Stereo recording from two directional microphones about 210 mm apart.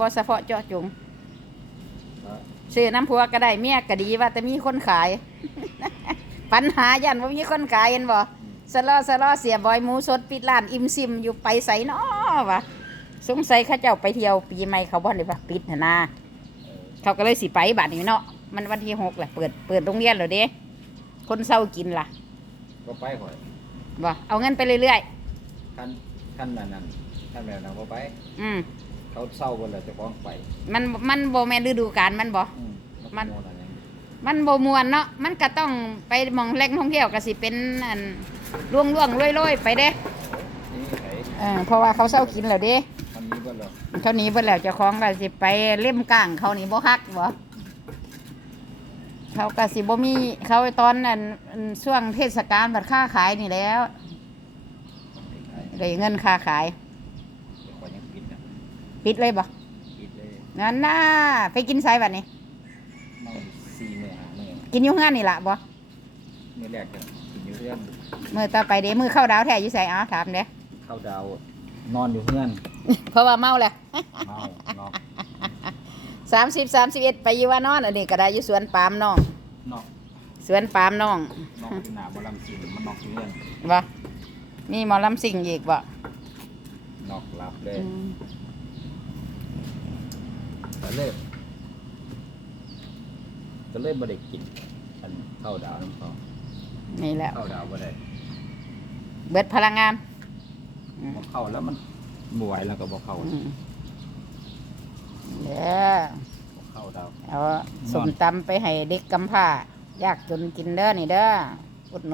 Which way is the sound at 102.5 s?
20° left (ahead or behind).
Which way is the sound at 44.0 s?
20° left (ahead or behind).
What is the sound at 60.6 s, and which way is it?
Speech, 10° left (ahead or behind).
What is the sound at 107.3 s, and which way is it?
Speech, 15° right (ahead or behind).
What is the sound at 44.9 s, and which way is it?
Speech, 10° left (ahead or behind).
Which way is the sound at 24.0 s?
Centre (ahead or behind).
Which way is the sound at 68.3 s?
15° left (ahead or behind).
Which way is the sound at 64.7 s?
10° left (ahead or behind).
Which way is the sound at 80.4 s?
5° right (ahead or behind).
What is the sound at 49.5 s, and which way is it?
Speech, 10° left (ahead or behind).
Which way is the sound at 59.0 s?
10° left (ahead or behind).